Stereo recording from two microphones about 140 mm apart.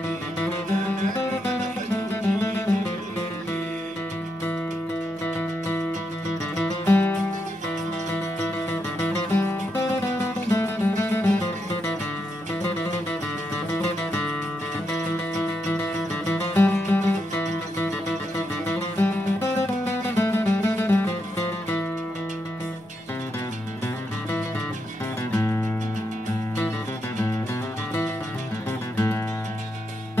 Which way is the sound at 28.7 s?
15° left (ahead or behind).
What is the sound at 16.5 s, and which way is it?
Music, 15° left (ahead or behind).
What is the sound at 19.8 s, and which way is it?
Music, 20° left (ahead or behind).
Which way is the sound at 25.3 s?
20° left (ahead or behind).